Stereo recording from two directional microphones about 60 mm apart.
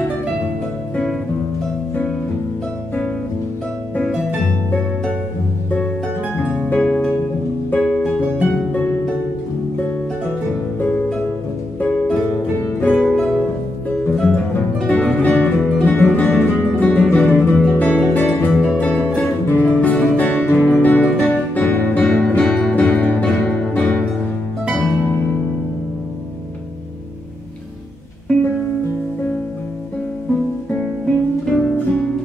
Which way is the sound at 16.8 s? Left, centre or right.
Left.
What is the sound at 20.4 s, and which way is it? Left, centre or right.
Music, left.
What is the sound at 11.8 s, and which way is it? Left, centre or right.
Music, left.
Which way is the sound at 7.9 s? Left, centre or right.
Centre.